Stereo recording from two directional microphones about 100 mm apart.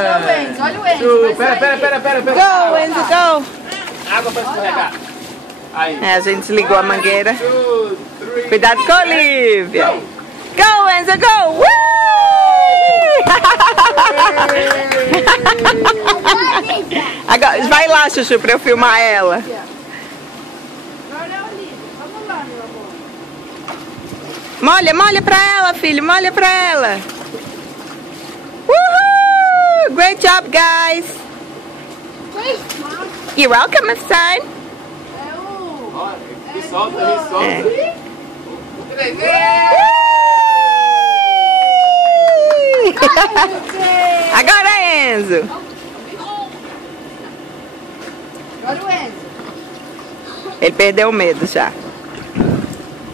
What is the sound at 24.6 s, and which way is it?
A man's voice, 15° right (ahead or behind).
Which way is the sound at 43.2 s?
25° right (ahead or behind).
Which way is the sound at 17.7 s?
5° right (ahead or behind).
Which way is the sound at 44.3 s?
25° right (ahead or behind).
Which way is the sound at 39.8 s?
30° right (ahead or behind).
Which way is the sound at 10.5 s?
15° right (ahead or behind).